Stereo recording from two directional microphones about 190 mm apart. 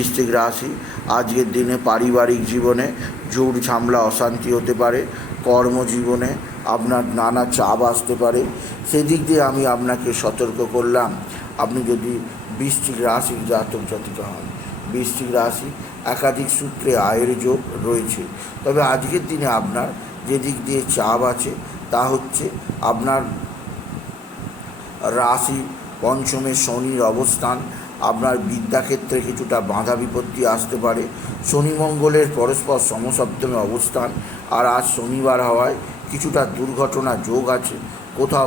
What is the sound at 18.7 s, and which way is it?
A man's voice, 15° left (ahead or behind).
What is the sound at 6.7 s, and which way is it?
A man's voice, 10° left (ahead or behind).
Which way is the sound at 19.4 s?
15° left (ahead or behind).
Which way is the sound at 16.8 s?
15° left (ahead or behind).